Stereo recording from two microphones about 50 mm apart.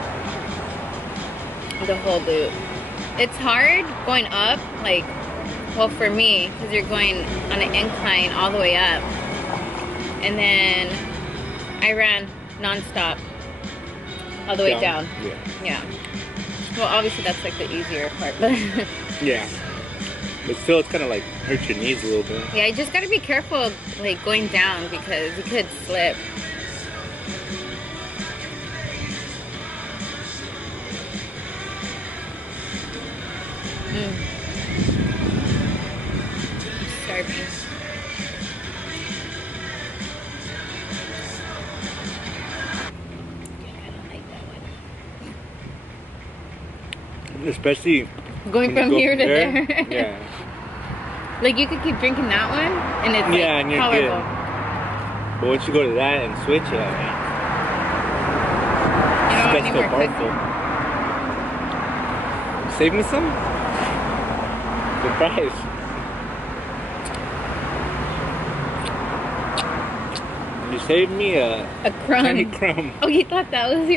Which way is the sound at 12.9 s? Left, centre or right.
Centre.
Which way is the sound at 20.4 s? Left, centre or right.
Centre.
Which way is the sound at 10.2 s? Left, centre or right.
Centre.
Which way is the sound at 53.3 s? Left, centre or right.
Centre.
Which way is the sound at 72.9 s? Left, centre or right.
Centre.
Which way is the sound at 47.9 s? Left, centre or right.
Centre.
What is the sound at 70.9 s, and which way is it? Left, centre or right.
Speech, centre.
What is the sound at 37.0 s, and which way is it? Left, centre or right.
Music, right.